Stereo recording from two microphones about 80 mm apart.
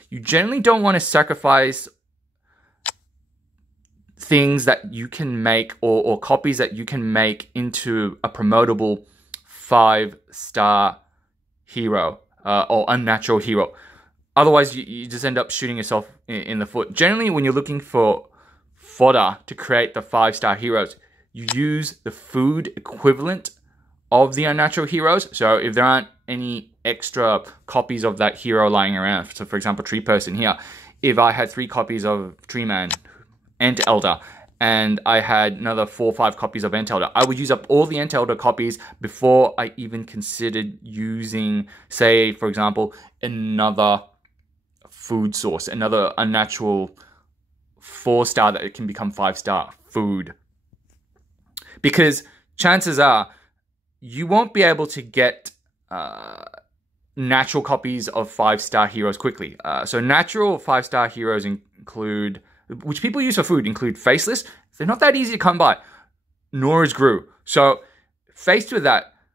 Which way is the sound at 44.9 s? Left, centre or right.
Right.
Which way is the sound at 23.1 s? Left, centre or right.
Right.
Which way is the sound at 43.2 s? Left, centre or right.
Right.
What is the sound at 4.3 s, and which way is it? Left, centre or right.
Speech, right.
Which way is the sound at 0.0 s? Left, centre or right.
Right.